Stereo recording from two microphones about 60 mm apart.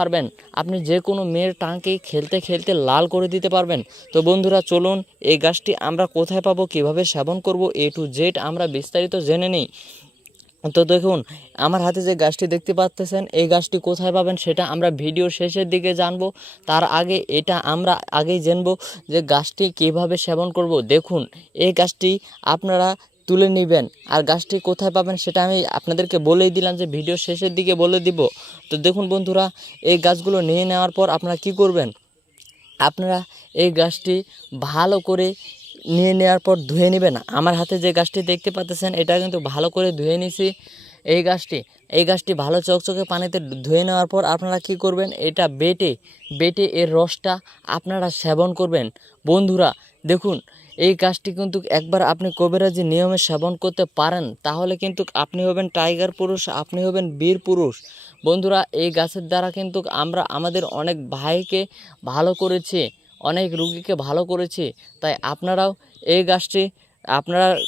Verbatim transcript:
পারবেন, আপনি যে কোনো মেয়ের টাঙ্কি খেলতে খেলতে লাল করে দিতে পারবেন। তো বন্ধুরা চলুন এই গাছটি আমরা কোথায় পাবো, কিভাবে সেবন করব, এ টু জেড আমরা বিস্তারিত জেনে নিই। তো দেখুন আমার হাতে যে গাছটি দেখতে পাচ্ছেন, এই গাছটি কোথায় পাবেন সেটা আমরা ভিডিওর শেষের দিকে জানবো। তার আগে এটা আমরা আগেই জানবো যে গাছটি কিভাবে সেবন করব। দেখুন এই গাছটি আপনারা তুলে নেবেন, আর গাছটি কোথায় পাবেন সেটা আমি আপনাদেরকে বলেই দিলাম যে ভিডিওর শেষের দিকে বলে দিব। তো দেখুন বন্ধুরা, এই গাছগুলো নিয়ে নেওয়ার পর আপনারা কি করবেন, আপনারা এই গাছটি ভালো করে নিয়ে নেওয়ার পর ধুয়ে নেবেন। আমার হাতে যে গাছটি দেখতে পাচ্ছেন এটা কিন্তু ভালো করে ধুয়ে নিছি। এই গাছটি এই গাছটি ভালো চকচকে পানিতে ধুয়ে নেওয়ার পর আপনারা কি করবেন, এটা বেটে বেটে এর রসটা আপনারা সেবন করবেন। বন্ধুরা দেখুন এই গাছটি কিন্তু একবার আপনি কবিরাজি নিয়মে সেবন করতে পারেন, তাহলে কিন্তু আপনি হবেন টাইগার পুরুষ, আপনি হবেন বীর পুরুষ। বন্ধুরা এই গাছের দ্বারা কিন্তু আমরা আমাদের অনেক ভাইকে ভালো করেছি, অনেক রুগীকে ভালো করেছি। তাই আপনারাও এই গাছটি আপনারা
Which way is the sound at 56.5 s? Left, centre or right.
Right.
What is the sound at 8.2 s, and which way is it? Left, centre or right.
Speech, right.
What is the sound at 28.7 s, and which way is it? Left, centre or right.
A man's voice, right.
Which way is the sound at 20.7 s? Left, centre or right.
Right.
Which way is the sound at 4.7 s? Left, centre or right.
Right.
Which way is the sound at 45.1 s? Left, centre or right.
Right.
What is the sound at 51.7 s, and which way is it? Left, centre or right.
Speech, right.